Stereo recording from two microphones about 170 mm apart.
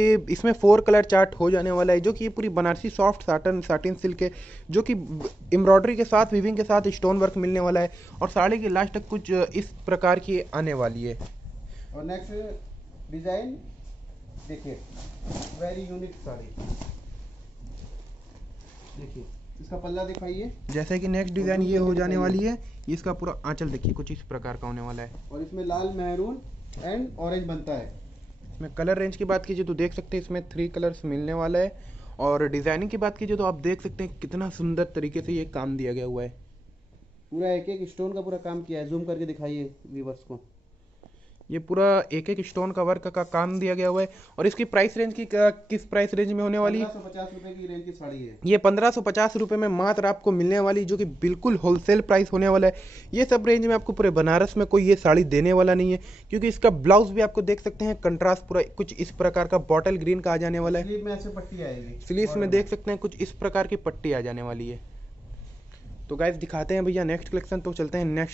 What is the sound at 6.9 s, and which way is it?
A man's voice, 20° left (ahead or behind).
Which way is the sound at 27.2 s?
20° left (ahead or behind).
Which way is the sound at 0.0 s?
20° left (ahead or behind).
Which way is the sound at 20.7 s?
5° left (ahead or behind).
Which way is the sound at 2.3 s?
10° left (ahead or behind).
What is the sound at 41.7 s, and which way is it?
Speech, 10° left (ahead or behind).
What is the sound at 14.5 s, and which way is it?
A man's voice, 10° left (ahead or behind).